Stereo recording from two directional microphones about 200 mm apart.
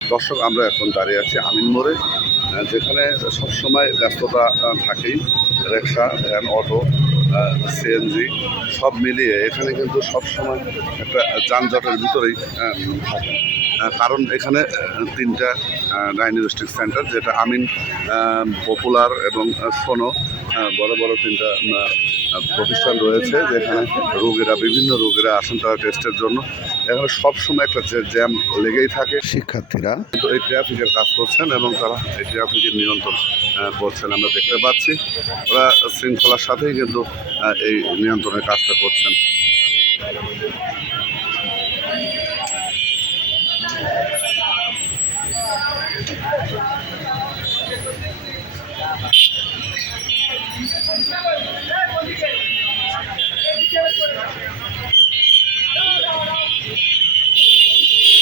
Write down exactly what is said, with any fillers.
দর্শক, আমরা এখন দাঁড়িয়ে আছি আমিন মোড়ে, যেখানে সবসময় ব্যস্ততা থাকেই। রিক্সা, ভ্যান, অটো, সিএনজি সব মিলিয়ে এখানে কিন্তু সবসময় একটা যানজটের ভিতরেই থাকে। কারণ এখানে তিনটা ডায়াগনস্টিক সেন্টার, যেটা আমিন, পপুলার এবং সোনো, বড় বড় তিনটা প্রতিষ্ঠান রয়েছে, যেখানে রোগীরা বিভিন্ন রোগীরা আসেন তারা টেস্টের জন্য। এখানে সবসময় একটা জ্যাম লেগেই থাকে। শিক্ষার্থীরা কিন্তু এই ট্রাফিকের কাজ করছেন এবং তারা এই ট্রাফিকের নিয়ন্ত্রণ করছেন, আমরা দেখতে পাচ্ছি। ওরা শৃঙ্খলার সাথেই কিন্তু এই নিয়ন্ত্রণের কাজটা করছেন।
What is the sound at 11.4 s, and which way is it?
Speech, centre (ahead or behind).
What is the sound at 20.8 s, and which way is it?
Speech, 35° right (ahead or behind).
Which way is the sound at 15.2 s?
Centre (ahead or behind).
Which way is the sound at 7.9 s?
10° left (ahead or behind).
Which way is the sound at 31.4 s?
15° right (ahead or behind).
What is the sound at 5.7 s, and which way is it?
Speech, 15° left (ahead or behind).